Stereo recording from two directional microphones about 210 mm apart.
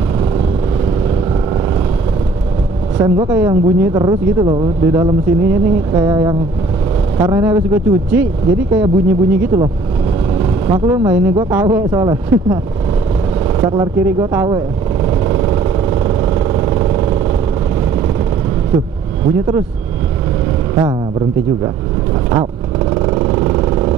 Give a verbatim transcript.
Sen gua kayak yang bunyi terus gitu loh di dalam sini nih, kayak yang karena ini harus gue cuci jadi kayak bunyi-bunyi gitu loh. Maklum lah ini gue K W soalnya. Saklar kiri gue K W. Tuh bunyi terus. Nah berhenti juga. Au.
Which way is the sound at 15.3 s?
20° right (ahead or behind).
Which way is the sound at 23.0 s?
15° right (ahead or behind).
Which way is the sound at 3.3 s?
10° right (ahead or behind).